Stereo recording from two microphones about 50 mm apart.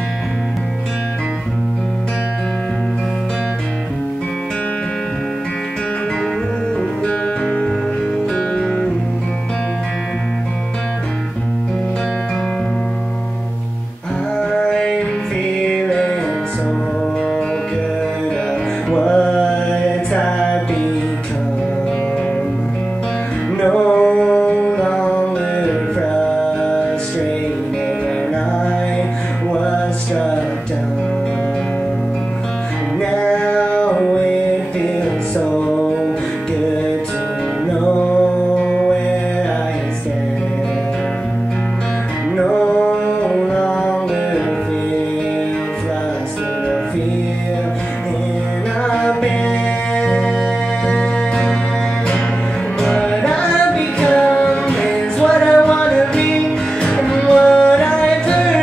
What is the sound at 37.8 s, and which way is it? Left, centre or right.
Music, left.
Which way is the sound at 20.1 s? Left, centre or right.
Left.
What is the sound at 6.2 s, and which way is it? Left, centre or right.
Music, centre.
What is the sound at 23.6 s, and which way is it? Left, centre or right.
Mantra, left.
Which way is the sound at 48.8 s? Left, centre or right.
Centre.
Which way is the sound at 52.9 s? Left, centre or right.
Centre.